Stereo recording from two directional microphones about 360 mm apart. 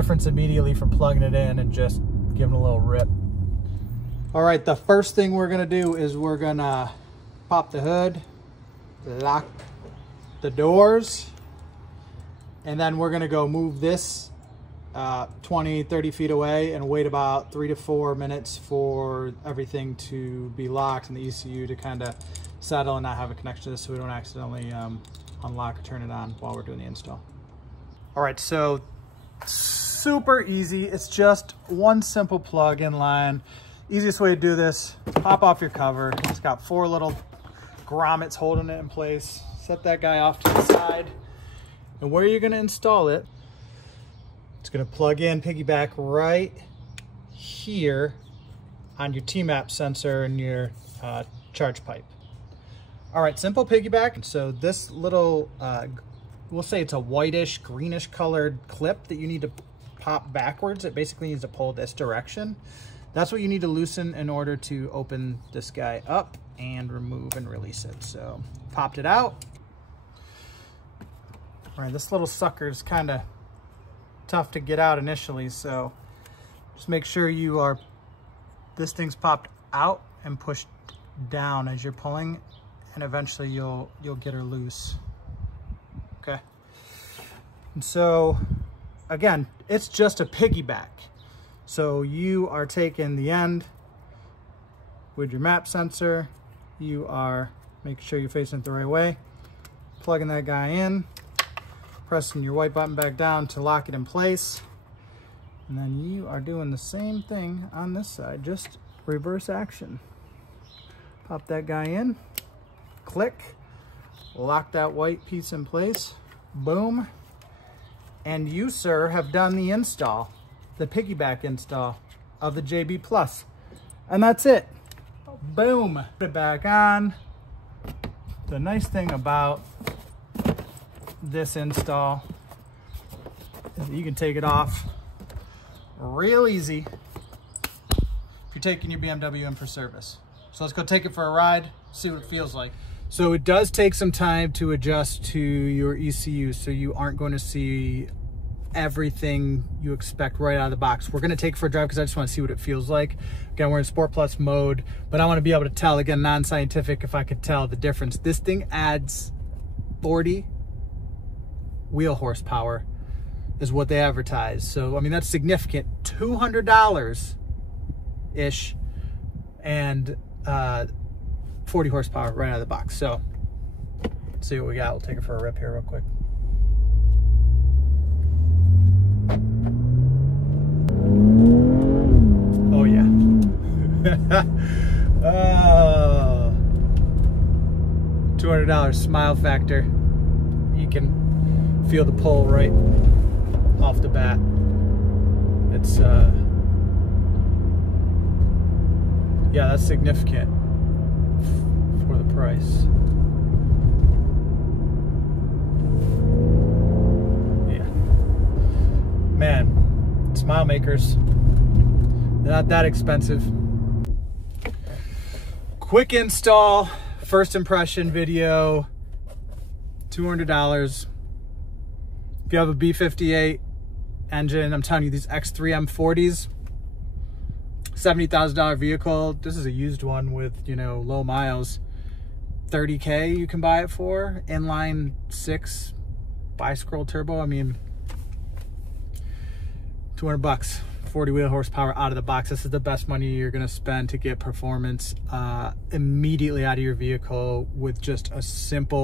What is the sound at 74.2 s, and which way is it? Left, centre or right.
Speech, centre.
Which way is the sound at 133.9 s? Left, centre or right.
Centre.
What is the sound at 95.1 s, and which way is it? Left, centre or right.
Speech, centre.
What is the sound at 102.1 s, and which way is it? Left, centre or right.
Speech, centre.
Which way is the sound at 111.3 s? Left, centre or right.
Centre.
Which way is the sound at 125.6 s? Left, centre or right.
Centre.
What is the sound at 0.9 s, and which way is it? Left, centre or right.
Speech, centre.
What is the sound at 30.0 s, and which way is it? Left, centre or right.
Speech, centre.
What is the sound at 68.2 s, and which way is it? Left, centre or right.
Speech, centre.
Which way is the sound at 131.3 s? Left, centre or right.
Centre.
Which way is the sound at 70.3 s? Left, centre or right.
Centre.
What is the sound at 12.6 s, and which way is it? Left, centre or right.
Speech, centre.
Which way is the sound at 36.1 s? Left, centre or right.
Centre.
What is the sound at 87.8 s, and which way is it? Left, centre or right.
Speech, centre.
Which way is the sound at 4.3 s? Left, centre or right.
Centre.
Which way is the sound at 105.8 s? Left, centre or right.
Centre.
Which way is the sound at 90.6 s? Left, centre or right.
Centre.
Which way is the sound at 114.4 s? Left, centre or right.
Centre.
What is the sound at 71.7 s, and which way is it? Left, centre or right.
Speech, centre.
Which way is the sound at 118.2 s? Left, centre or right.
Centre.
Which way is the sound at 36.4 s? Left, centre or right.
Centre.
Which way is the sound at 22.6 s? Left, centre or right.
Centre.